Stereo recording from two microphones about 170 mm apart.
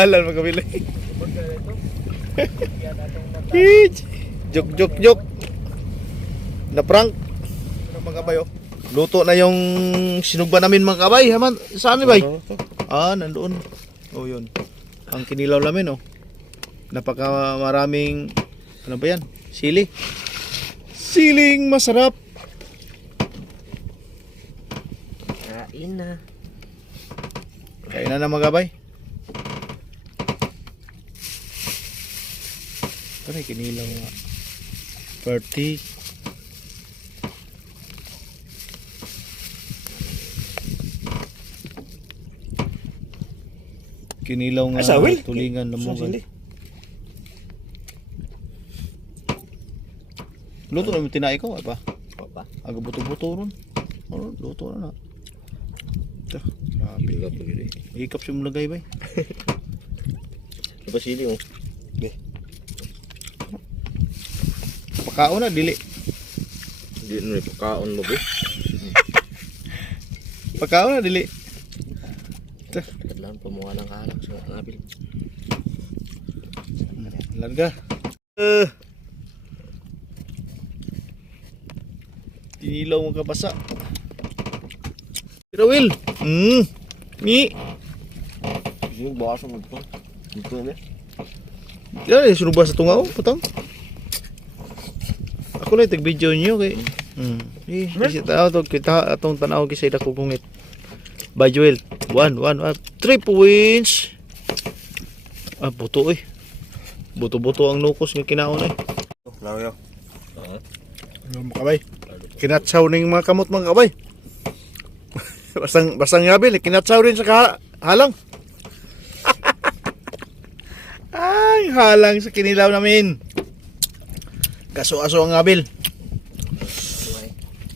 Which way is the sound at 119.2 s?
10° right (ahead or behind).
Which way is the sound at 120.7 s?
10° right (ahead or behind).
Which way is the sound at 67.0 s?
15° right (ahead or behind).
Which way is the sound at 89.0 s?
25° left (ahead or behind).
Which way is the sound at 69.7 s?
Centre (ahead or behind).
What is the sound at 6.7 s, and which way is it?
Speech, centre (ahead or behind).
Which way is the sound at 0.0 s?
10° right (ahead or behind).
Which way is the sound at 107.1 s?
10° left (ahead or behind).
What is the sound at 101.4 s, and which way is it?
Speech, 10° right (ahead or behind).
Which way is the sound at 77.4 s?
5° right (ahead or behind).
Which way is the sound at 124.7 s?
5° right (ahead or behind).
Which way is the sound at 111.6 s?
Centre (ahead or behind).